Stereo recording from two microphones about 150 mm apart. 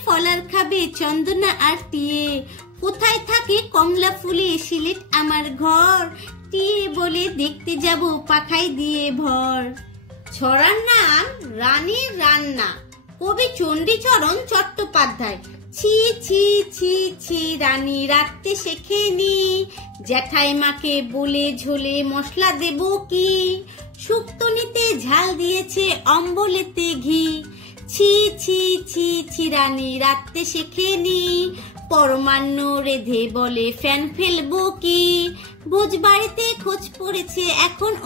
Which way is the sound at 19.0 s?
50° left (ahead or behind).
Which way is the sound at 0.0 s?
60° left (ahead or behind).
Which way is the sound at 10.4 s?
45° left (ahead or behind).